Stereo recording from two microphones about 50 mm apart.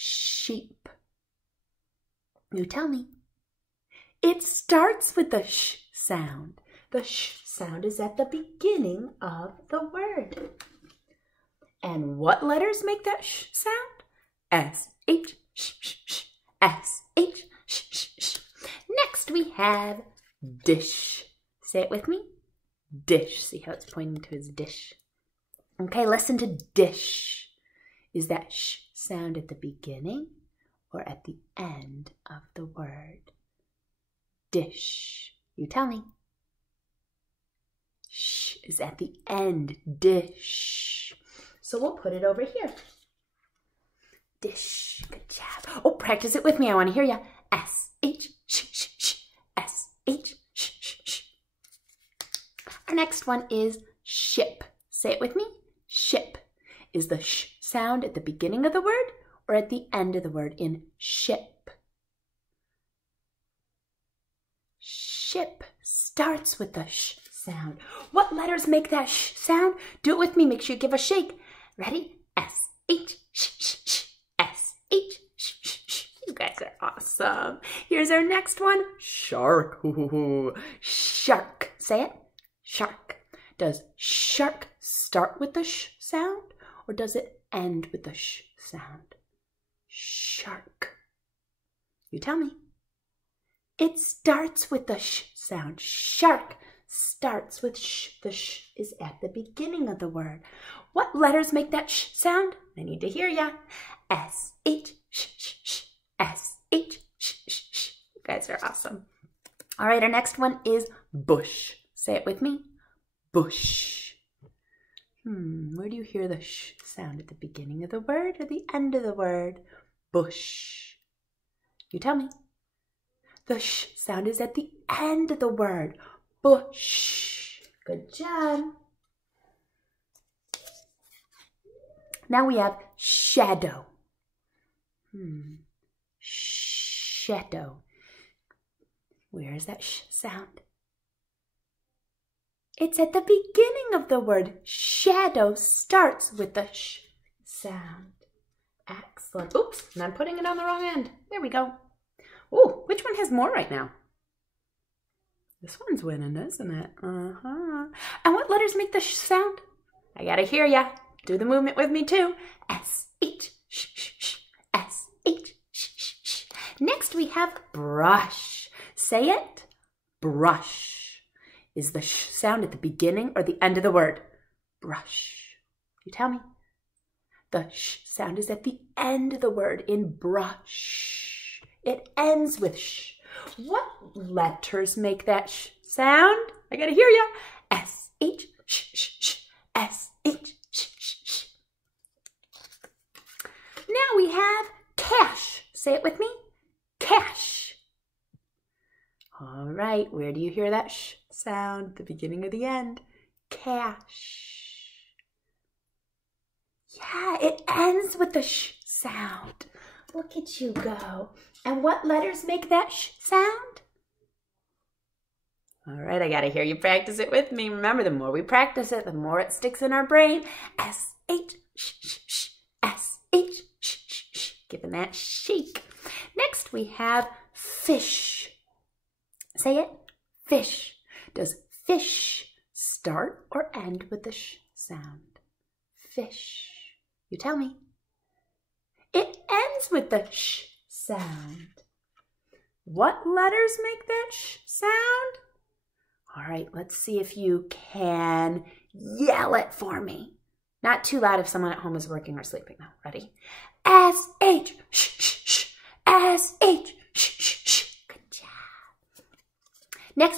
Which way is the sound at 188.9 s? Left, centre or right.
Centre.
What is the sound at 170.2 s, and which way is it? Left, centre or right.
Speech, left.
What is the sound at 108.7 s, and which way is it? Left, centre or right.
A woman's voice, left.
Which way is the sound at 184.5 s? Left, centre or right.
Left.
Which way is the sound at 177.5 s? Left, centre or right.
Left.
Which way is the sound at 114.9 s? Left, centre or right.
Centre.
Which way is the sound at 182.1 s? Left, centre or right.
Left.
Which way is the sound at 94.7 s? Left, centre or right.
Left.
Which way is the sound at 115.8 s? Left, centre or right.
Left.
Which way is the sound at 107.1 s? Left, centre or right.
Left.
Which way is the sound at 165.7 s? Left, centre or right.
Centre.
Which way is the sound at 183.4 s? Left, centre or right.
Centre.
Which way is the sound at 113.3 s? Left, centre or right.
Left.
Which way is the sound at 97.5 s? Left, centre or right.
Centre.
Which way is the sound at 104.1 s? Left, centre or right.
Left.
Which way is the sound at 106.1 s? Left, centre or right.
Left.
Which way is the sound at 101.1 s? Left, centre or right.
Left.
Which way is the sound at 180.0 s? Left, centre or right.
Left.